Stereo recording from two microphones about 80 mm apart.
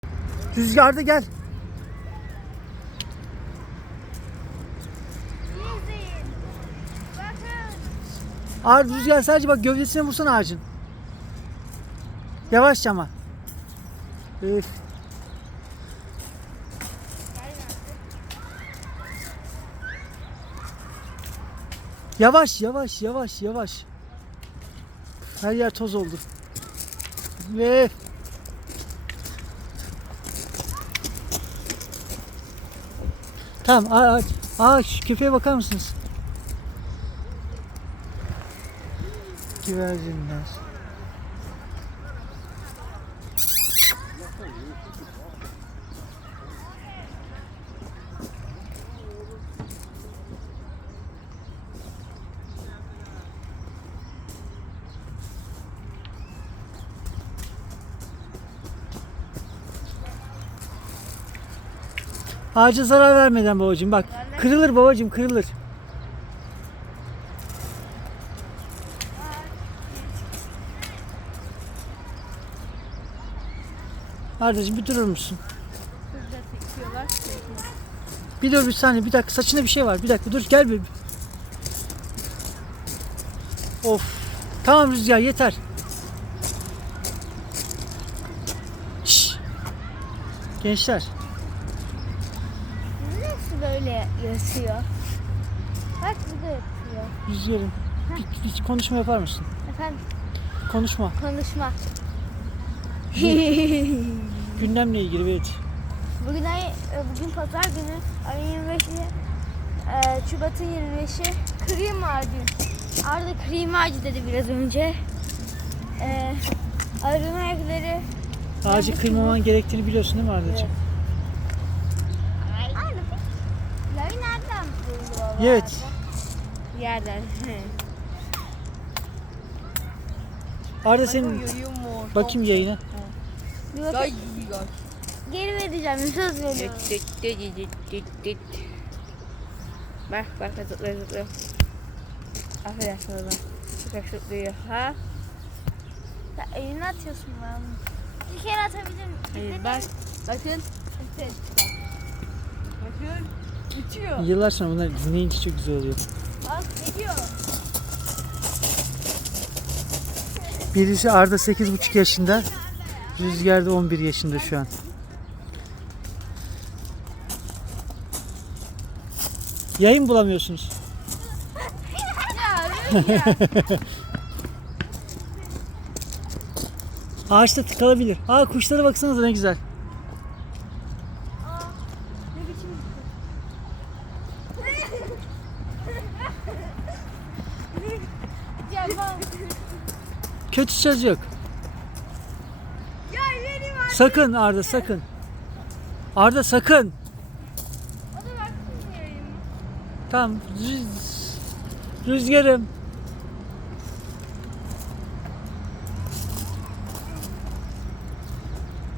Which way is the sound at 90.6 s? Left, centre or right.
Right.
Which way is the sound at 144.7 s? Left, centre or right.
Right.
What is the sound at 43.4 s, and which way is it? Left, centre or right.
Rodents, right.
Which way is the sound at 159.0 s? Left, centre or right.
Centre.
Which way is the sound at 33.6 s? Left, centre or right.
Right.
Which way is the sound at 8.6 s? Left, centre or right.
Right.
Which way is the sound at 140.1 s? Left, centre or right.
Centre.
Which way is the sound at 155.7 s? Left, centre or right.
Right.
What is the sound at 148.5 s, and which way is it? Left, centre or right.
Speech, centre.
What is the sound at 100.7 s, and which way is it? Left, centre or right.
Speech, right.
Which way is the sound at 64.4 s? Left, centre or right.
Right.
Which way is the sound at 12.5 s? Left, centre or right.
Right.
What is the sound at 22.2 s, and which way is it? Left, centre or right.
Speech, right.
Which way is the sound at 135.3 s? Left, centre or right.
Centre.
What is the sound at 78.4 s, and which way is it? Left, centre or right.
Speech, right.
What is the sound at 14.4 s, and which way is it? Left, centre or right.
Speech, right.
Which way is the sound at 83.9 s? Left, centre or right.
Right.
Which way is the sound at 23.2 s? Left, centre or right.
Right.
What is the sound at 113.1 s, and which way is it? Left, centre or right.
Speech, centre.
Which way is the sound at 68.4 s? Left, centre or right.
Centre.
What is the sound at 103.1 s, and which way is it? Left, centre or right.
Speech, centre.